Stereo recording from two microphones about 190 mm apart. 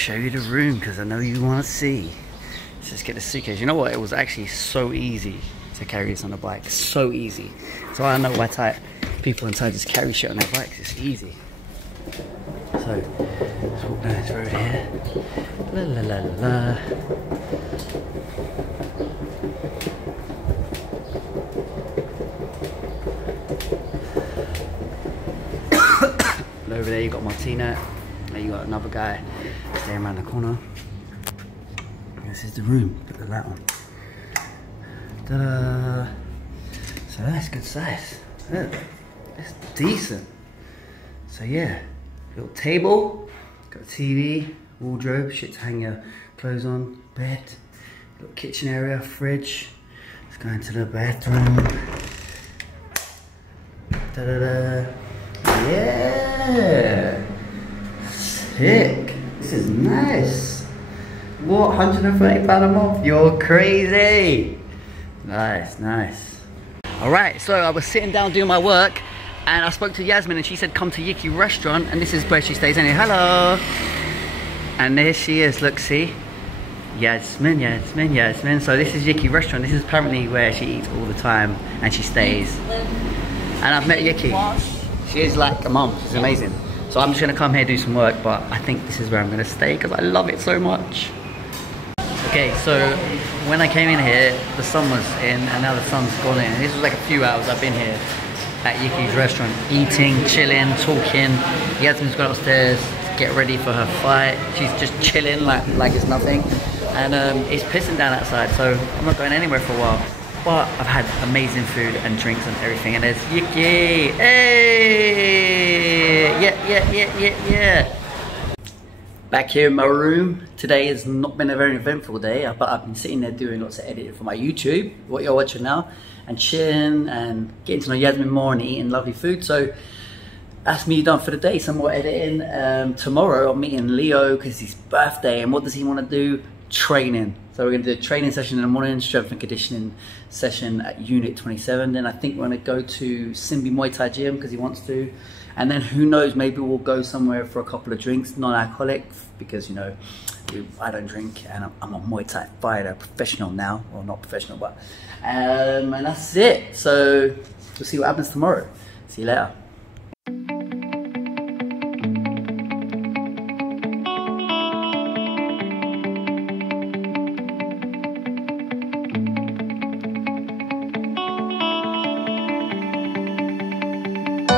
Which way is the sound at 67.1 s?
10° left (ahead or behind).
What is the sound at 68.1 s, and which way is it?
Speech, 30° left (ahead or behind).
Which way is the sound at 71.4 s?
20° left (ahead or behind).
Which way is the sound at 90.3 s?
Centre (ahead or behind).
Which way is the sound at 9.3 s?
45° right (ahead or behind).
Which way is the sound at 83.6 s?
15° left (ahead or behind).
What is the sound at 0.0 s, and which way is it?
Speech, 5° left (ahead or behind).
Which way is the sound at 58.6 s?
15° left (ahead or behind).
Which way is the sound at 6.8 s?
30° right (ahead or behind).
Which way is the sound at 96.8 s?
Centre (ahead or behind).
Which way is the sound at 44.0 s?
10° left (ahead or behind).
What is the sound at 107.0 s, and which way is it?
Speech, centre (ahead or behind).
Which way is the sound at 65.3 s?
Centre (ahead or behind).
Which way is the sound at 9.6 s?
30° right (ahead or behind).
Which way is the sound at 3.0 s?
5° left (ahead or behind).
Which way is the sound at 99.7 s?
25° left (ahead or behind).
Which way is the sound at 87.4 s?
5° left (ahead or behind).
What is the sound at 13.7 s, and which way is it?
Speech, 5° left (ahead or behind).